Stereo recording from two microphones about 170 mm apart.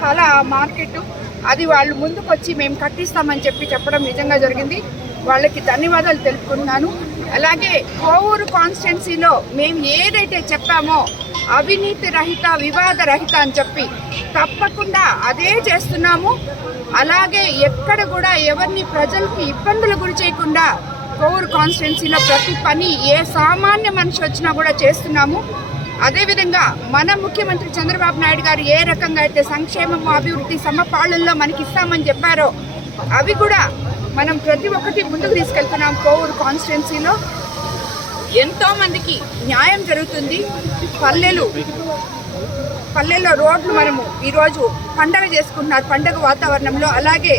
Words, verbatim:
చాలా మార్కెట్ అది వాళ్ళు ముందుకు వచ్చి మేము కట్టిస్తామని చెప్పి చెప్పడం నిజంగా జరిగింది. వాళ్ళకి ధన్యవాదాలు తెలుపుకుంటున్నాను. అలాగే కోవూరు కాన్స్టిట్యున్సీలో మేము ఏదైతే చెప్పామో అవినీతి రహిత వివాద రహిత అని చెప్పి తప్పకుండా అదే చేస్తున్నాము. అలాగే ఎక్కడ కూడా ఎవరిని ప్రజలకి ఇబ్బందులు గురి చేయకుండా కోవూరు కాన్స్టిట్యున్సీలో ప్రతి పని ఏ సామాన్య మనిషి వచ్చినా కూడా చేస్తున్నాము. అదేవిధంగా మన ముఖ్యమంత్రి చంద్రబాబు నాయుడు గారు ఏ రకంగా అయితే సంక్షేమం అభివృద్ధి సమపాళ్ళల్లో మనకి ఇస్తామని చెప్పారో అవి కూడా మనం ప్రతి ఒక్కటి ముందుకు తీసుకెళ్తున్నాం. కోవూరు కాన్స్టిట్యున్సీలో ఎంతో మందికి న్యాయం జరుగుతుంది. పల్లెలు పల్లెల్లో రోడ్లు మనము ఈరోజు పండగ చేసుకుంటున్నారు పండగ వాతావరణంలో. అలాగే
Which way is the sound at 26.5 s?
15° left (ahead or behind).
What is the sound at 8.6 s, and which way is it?
Speech, 10° left (ahead or behind).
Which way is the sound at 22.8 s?
90° left.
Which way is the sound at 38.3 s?
15° left (ahead or behind).